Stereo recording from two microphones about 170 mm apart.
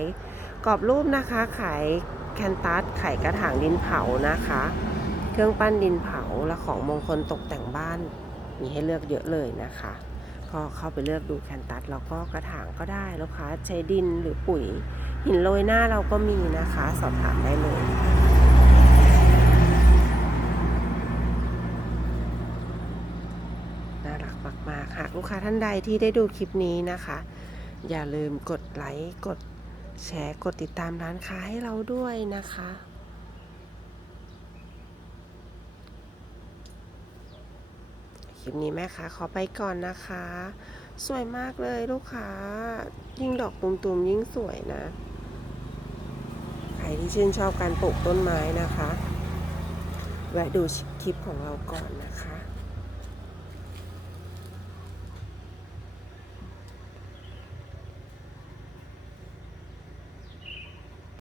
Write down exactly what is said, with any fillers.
กรอบรูปนะคะขายแคนตัสขายกระถางดินเผานะคะเครื่องปั้นดินเผาและของมงคลตกแต่งบ้านมีให้เลือกเยอะเลยนะคะก็เข้าไปเลือกดูแคนตัสแล้วก็กระถางก็ได้ลูกค้าใช้ดินหรือปุ๋ยหินโรยหน้าเราก็มีนะคะสอบถามได้เลยน่ารักมากๆหากลูกค้าท่านใดที่ได้ดูคลิปนี้นะคะอย่าลืมกดไลค์กดแชร์กดติดตามร้านค้าให้เราด้วยนะคะคลิปนี้แม่ค้าขอไปก่อนนะคะสวยมากเลยลูกค้ายิ่งดอกตุ่มๆยิ่งสวยนะใครที่ชื่นชอบการปลูกต้นไม้นะคะแวะดูคลิปของเราก่อนนะคะ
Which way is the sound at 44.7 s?
5° left (ahead or behind).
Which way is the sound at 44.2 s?
25° left (ahead or behind).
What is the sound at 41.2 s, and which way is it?
Speech, 5° left (ahead or behind).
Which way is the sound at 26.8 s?
Centre (ahead or behind).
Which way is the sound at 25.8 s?
15° left (ahead or behind).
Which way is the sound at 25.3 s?
5° right (ahead or behind).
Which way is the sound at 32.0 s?
25° right (ahead or behind).